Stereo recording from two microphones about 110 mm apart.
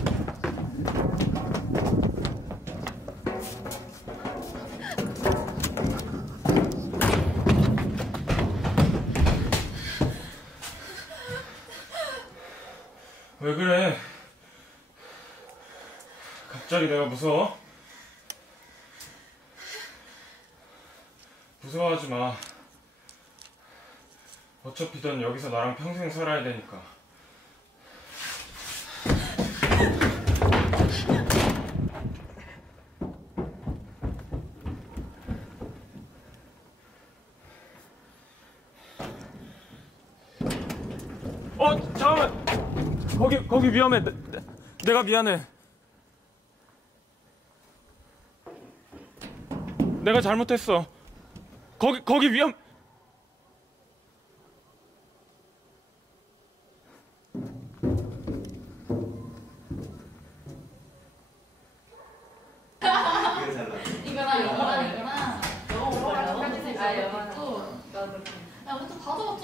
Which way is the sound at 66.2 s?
5° left (ahead or behind).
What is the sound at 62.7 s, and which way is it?
Chuckle, centre (ahead or behind).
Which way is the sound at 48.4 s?
5° right (ahead or behind).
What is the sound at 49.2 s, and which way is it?
Music, 25° right (ahead or behind).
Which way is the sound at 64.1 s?
Centre (ahead or behind).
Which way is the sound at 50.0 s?
Centre (ahead or behind).